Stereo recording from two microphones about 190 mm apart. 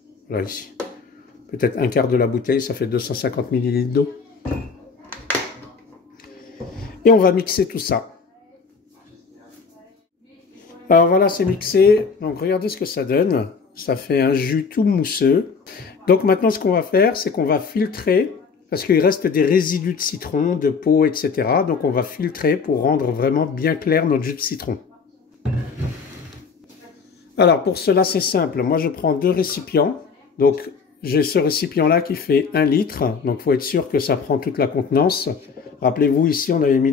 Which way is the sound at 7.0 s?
50° left (ahead or behind).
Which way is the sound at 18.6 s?
55° left (ahead or behind).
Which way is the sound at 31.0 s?
55° left (ahead or behind).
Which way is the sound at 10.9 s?
45° left (ahead or behind).